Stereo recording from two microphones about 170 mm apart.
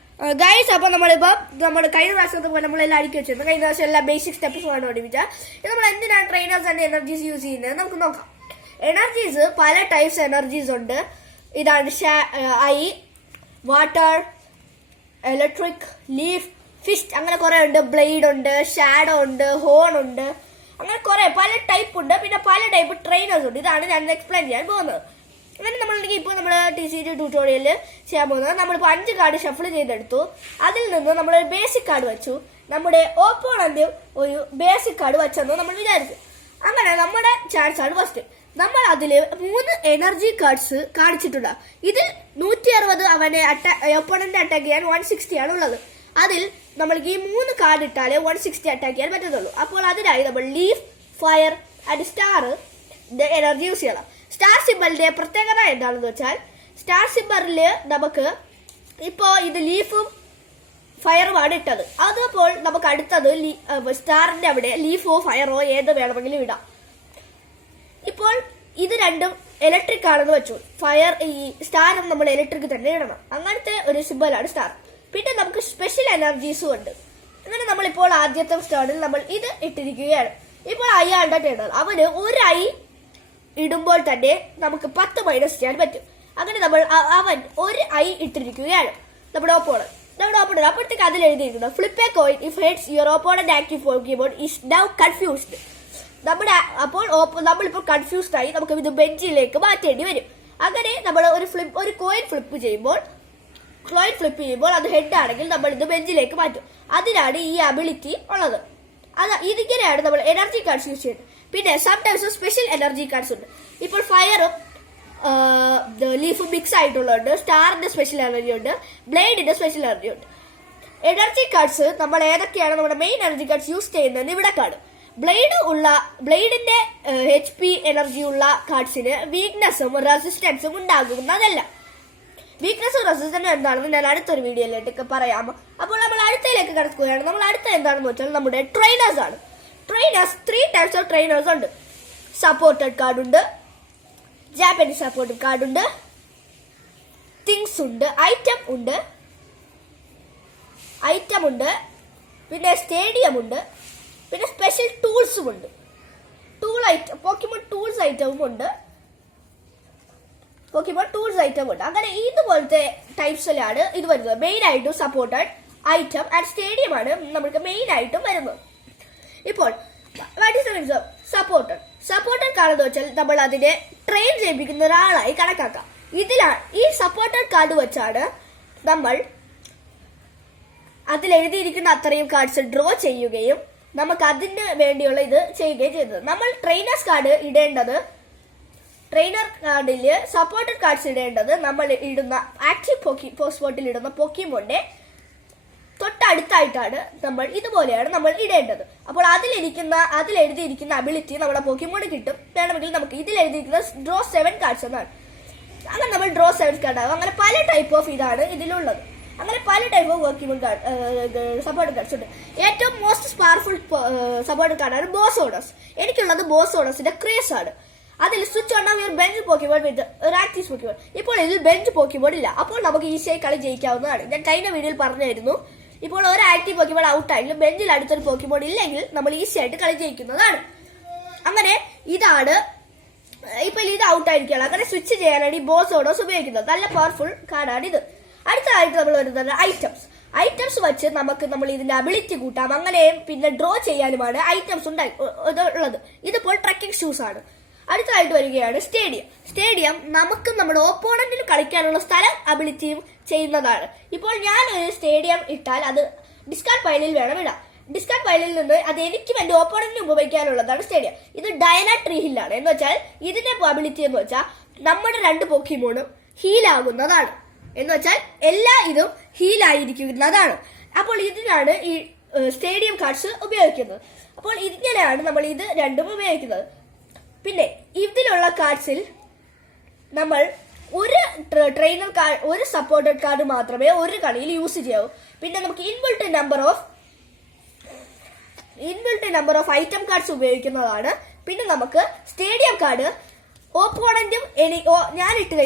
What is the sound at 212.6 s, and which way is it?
A woman's voice, 50° right (ahead or behind).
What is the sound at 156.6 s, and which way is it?
A woman's voice, 20° right (ahead or behind).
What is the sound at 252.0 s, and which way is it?
A child's voice, 60° right (ahead or behind).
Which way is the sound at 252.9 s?
35° right (ahead or behind).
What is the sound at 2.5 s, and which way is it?
A woman's voice, 80° right.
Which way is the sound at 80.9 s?
20° right (ahead or behind).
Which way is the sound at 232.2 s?
60° right (ahead or behind).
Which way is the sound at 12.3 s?
40° right (ahead or behind).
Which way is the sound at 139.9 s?
35° right (ahead or behind).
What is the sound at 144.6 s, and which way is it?
A woman's voice, 30° right (ahead or behind).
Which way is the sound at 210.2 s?
30° right (ahead or behind).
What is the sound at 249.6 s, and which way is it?
A woman's voice, 50° right (ahead or behind).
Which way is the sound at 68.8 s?
30° right (ahead or behind).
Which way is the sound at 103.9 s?
35° right (ahead or behind).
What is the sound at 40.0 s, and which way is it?
A woman's voice, 60° right (ahead or behind).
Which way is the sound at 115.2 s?
40° right (ahead or behind).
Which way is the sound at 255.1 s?
30° right (ahead or behind).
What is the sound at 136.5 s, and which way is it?
A woman's voice, 45° right (ahead or behind).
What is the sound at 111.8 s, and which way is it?
A woman's voice, 55° right (ahead or behind).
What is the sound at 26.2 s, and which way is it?
A woman's voice, 40° right (ahead or behind).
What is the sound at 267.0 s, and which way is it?
A child's voice, 55° right (ahead or behind).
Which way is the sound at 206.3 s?
30° right (ahead or behind).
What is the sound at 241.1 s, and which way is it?
A woman's voice, 30° right (ahead or behind).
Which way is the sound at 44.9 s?
75° right (ahead or behind).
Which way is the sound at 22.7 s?
35° right (ahead or behind).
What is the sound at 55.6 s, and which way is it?
A woman's voice, 35° right (ahead or behind).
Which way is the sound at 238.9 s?
35° right (ahead or behind).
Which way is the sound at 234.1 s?
40° right (ahead or behind).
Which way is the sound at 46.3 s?
50° right (ahead or behind).